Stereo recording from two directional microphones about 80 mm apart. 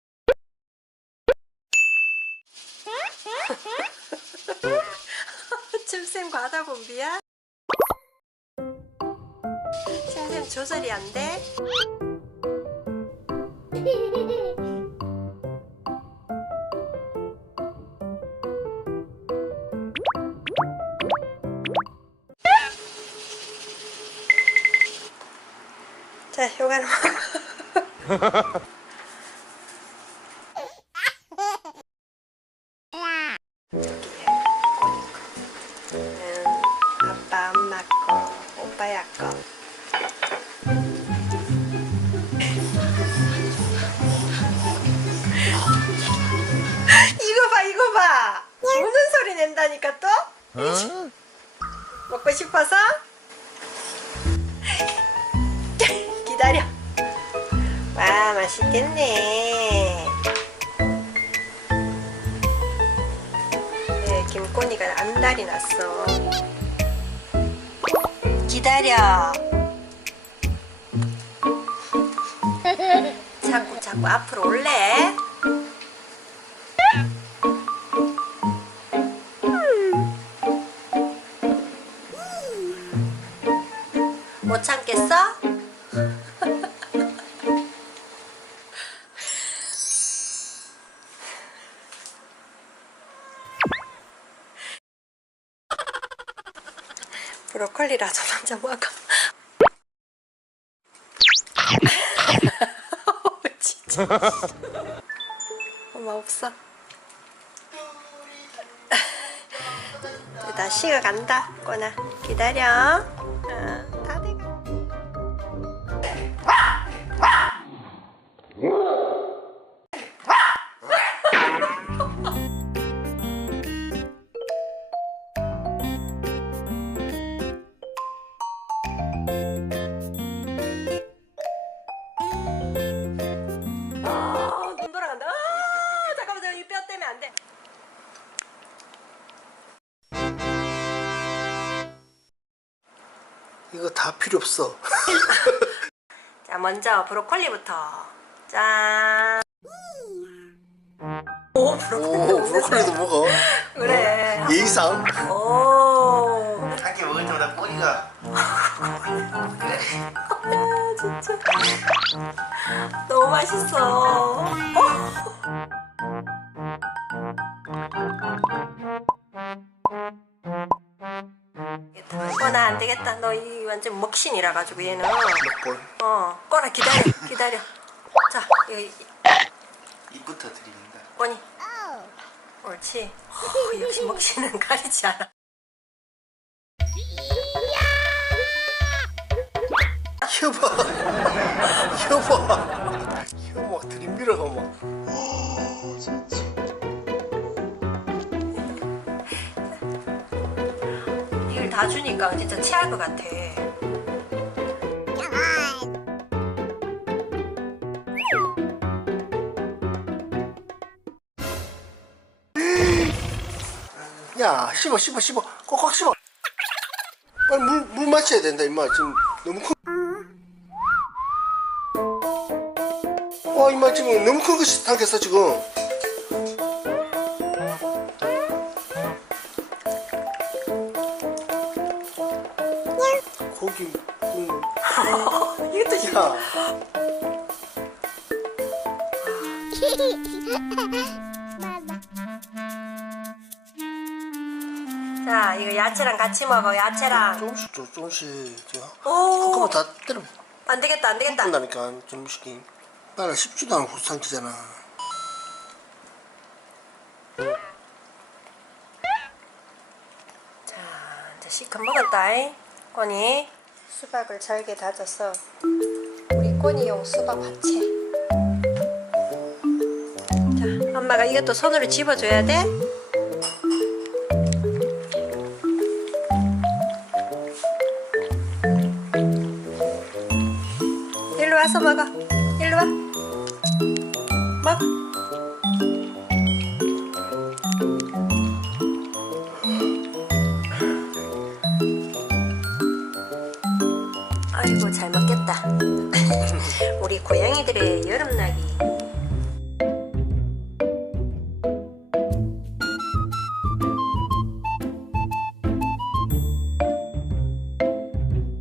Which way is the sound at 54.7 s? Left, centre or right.
Centre.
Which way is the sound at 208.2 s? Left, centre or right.
Centre.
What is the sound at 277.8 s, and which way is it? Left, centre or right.
Music, centre.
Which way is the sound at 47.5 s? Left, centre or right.
Centre.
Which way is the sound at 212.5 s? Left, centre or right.
Centre.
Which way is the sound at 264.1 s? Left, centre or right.
Centre.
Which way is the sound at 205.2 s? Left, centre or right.
Centre.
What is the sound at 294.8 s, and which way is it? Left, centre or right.
Music, left.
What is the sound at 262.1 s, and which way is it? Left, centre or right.
Speech, left.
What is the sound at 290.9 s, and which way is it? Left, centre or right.
Music, right.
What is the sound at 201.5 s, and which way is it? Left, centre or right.
Speech, left.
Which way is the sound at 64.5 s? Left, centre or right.
Centre.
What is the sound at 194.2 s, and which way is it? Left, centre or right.
Music, centre.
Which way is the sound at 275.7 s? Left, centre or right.
Centre.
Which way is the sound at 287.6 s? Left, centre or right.
Right.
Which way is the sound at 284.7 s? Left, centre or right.
Centre.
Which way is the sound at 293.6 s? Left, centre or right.
Right.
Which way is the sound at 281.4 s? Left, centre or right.
Centre.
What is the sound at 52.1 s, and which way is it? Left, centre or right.
Speech, centre.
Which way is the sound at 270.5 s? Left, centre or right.
Centre.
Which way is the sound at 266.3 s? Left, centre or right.
Centre.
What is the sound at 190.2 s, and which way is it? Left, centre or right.
Speech, centre.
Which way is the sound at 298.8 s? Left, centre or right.
Centre.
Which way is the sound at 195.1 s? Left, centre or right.
Left.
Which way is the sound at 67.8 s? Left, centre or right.
Centre.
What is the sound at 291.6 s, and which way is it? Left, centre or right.
Music, right.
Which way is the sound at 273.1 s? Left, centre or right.
Centre.